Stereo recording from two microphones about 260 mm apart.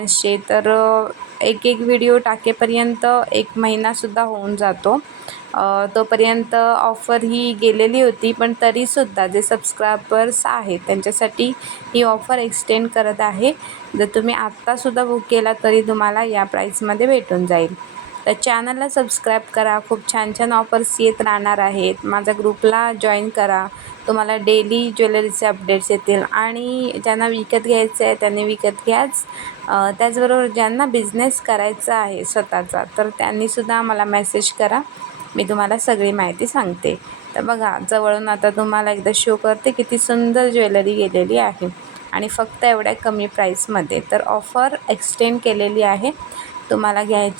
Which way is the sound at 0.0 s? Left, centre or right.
Right.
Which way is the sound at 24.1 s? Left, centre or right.
Right.